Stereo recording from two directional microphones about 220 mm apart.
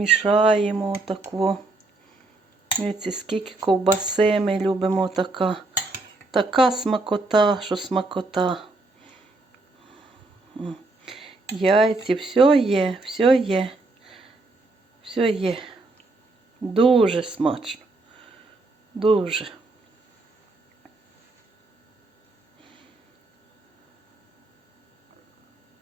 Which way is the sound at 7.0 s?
20° right (ahead or behind).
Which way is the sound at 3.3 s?
20° right (ahead or behind).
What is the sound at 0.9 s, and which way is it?
Speech, 25° right (ahead or behind).